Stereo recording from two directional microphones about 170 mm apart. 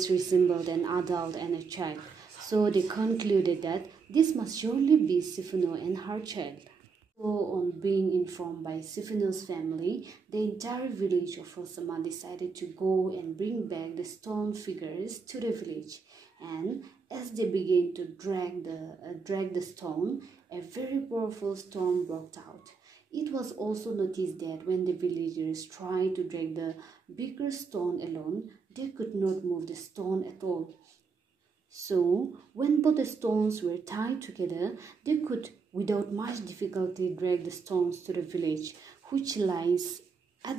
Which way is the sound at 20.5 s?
20° right (ahead or behind).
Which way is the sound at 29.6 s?
20° right (ahead or behind).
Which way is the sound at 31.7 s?
20° right (ahead or behind).